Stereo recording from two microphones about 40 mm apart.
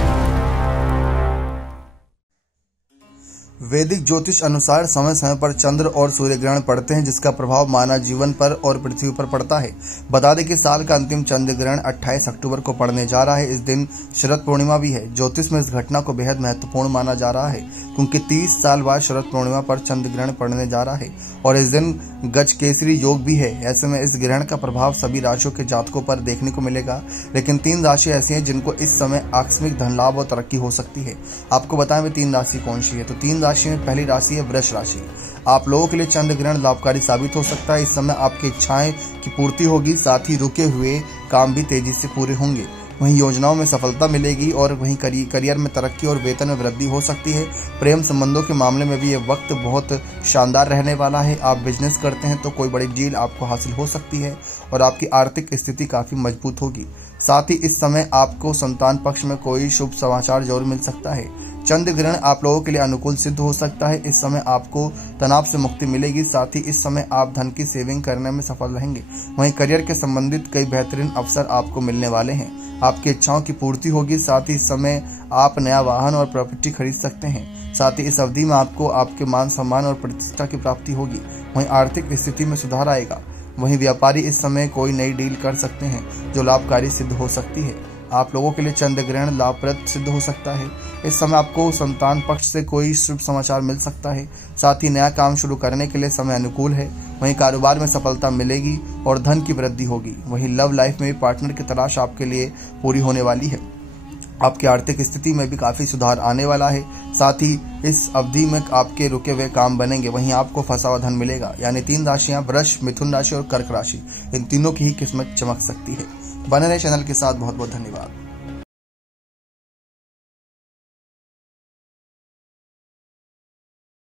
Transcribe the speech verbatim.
वैदिक ज्योतिष अनुसार समय समय पर चंद्र और सूर्य ग्रहण पड़ते हैं, जिसका प्रभाव मानव जीवन पर और पृथ्वी पर पड़ता है। बता दें कि साल का अंतिम चंद्र ग्रहण अट्ठाईस अक्टूबर को पड़ने जा रहा है। इस दिन शरद पूर्णिमा भी है। ज्योतिष में इस घटना को बेहद महत्वपूर्ण माना जा रहा है, क्योंकि तीस साल बाद शरद पूर्णिमा पर चंद्र ग्रहण पड़ने जा रहा है और इस दिन गजकेसरी योग भी है। ऐसे में इस ग्रहण का प्रभाव सभी राशियों के जातकों पर देखने को मिलेगा, लेकिन तीन राशि ऐसी हैं जिनको इस समय आकस्मिक धन लाभ और तरक्की हो सकती है। आपको बताएं वे तीन राशि कौन सी है। तो तीन राशि में पहली राशि है वृष राशि। आप लोगों के लिए चंद्र ग्रहण लाभकारी साबित हो सकता है। इस समय आपकी इच्छाएं की पूर्ति होगी, साथ ही रुके हुए काम भी तेजी से पूरे होंगे। वहीं योजनाओं में सफलता मिलेगी और वहीं करियर में तरक्की और वेतन में वृद्धि हो सकती है। प्रेम संबंधों के मामले में भी ये वक्त बहुत शानदार रहने वाला है। आप बिजनेस करते हैं तो कोई बड़ी डील आपको हासिल हो सकती है और आपकी आर्थिक स्थिति काफी मजबूत होगी। साथ ही इस समय आपको संतान पक्ष में कोई शुभ समाचार जरूर मिल सकता है। चंद्र ग्रहण आप लोगों के लिए अनुकूल सिद्ध हो सकता है। इस समय आपको तनाव से मुक्ति मिलेगी। साथ ही इस समय आप धन की सेविंग करने में सफल रहेंगे। वहीं करियर के संबंधित कई बेहतरीन अवसर आपको मिलने वाले हैं। आपकी इच्छाओं की पूर्ति होगी। साथ ही इस समय आप नया वाहन और प्रॉपर्टी खरीद सकते हैं। साथ ही इस अवधि में आपको आपके मान सम्मान और प्रतिष्ठा की प्राप्ति होगी। वहीं आर्थिक स्थिति में सुधार आएगा। वहीं व्यापारी इस समय कोई नई डील कर सकते हैं जो लाभकारी सिद्ध हो सकती है। आप लोगों के लिए चंद्र ग्रहण लाभप्रद सिद्ध हो सकता है। इस समय आपको संतान पक्ष से कोई शुभ समाचार मिल सकता है। साथ ही नया काम शुरू करने के लिए समय अनुकूल है। वहीं कारोबार में सफलता मिलेगी और धन की वृद्धि होगी। वहीं लव लाइफ में भी पार्टनर की तलाश आपके लिए पूरी होने वाली है। आपकी आर्थिक स्थिति में भी काफी सुधार आने वाला है। साथ ही इस अवधि में आपके रुके हुए काम बनेंगे। वहीं आपको फंसा हुआ धन मिलेगा। यानी तीन राशियां वृष, मिथुन राशि और कर्क राशि, इन तीनों की ही किस्मत चमक सकती है। बने रहे चैनल के साथ। बहुत बहुत धन्यवाद।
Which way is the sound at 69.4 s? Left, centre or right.
Left.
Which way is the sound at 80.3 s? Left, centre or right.
Left.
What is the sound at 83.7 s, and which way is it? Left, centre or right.
A man's voice, left.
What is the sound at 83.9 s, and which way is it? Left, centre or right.
A man's voice, left.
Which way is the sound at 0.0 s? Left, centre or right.
Centre.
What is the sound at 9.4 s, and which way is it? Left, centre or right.
A man's voice, left.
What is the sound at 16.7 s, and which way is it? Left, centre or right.
Speech, left.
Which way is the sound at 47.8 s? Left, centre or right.
Left.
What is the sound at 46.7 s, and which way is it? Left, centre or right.
Speech, left.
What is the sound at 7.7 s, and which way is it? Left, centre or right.
A man's voice, left.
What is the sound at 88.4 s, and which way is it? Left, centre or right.
A man's voice, left.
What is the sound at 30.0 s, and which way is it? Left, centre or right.
Speech, left.